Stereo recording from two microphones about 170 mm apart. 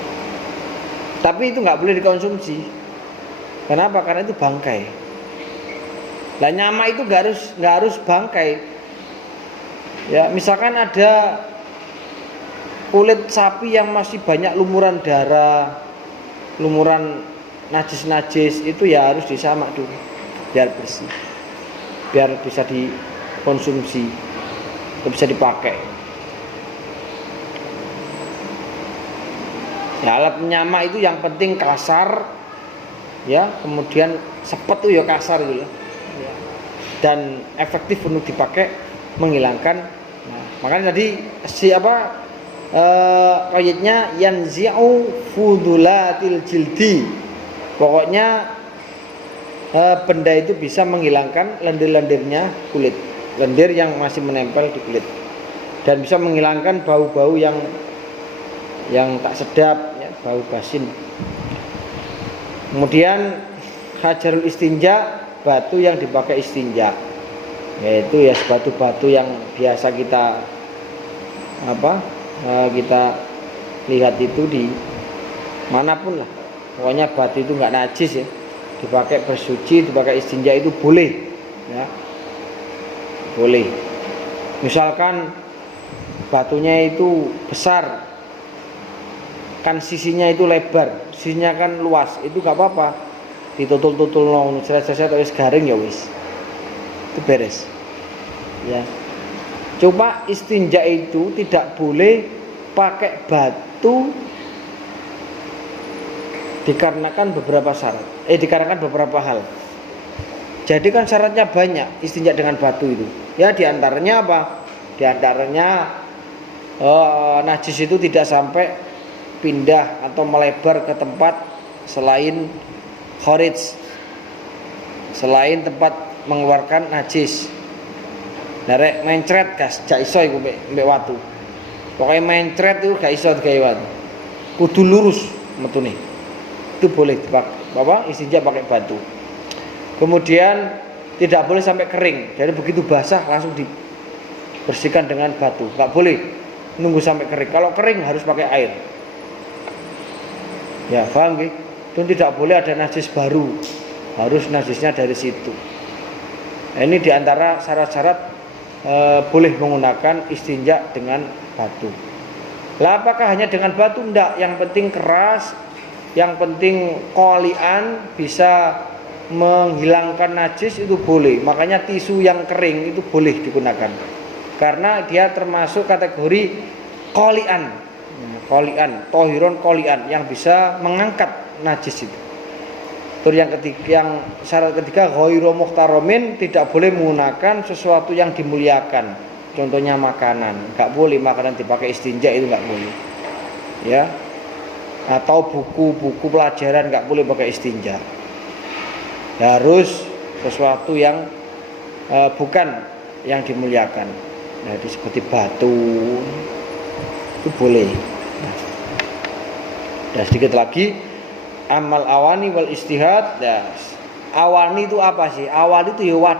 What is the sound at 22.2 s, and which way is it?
A man's voice, 45° right (ahead or behind).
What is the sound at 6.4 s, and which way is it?
A man's voice, 45° right (ahead or behind).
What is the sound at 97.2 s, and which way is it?
A man's voice, 45° right (ahead or behind).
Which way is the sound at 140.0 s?
45° right (ahead or behind).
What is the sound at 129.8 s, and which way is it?
A man's voice, 50° right (ahead or behind).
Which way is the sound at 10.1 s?
45° right (ahead or behind).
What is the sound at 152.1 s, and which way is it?
A man's voice, 50° right (ahead or behind).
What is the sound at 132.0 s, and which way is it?
A man's voice, 50° right (ahead or behind).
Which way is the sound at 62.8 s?
45° right (ahead or behind).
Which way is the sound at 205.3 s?
45° right (ahead or behind).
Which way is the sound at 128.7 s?
50° right (ahead or behind).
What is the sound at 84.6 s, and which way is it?
Speech, 45° right (ahead or behind).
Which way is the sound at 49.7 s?
50° right (ahead or behind).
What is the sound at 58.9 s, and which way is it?
A man's voice, 45° right (ahead or behind).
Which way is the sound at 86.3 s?
40° right (ahead or behind).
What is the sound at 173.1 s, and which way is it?
A man's voice, 50° right (ahead or behind).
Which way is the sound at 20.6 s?
50° right (ahead or behind).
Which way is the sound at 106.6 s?
45° right (ahead or behind).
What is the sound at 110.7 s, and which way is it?
A man's voice, 50° right (ahead or behind).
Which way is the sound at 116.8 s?
45° right (ahead or behind).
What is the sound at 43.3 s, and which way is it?
A man's voice, 45° right (ahead or behind).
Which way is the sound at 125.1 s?
50° right (ahead or behind).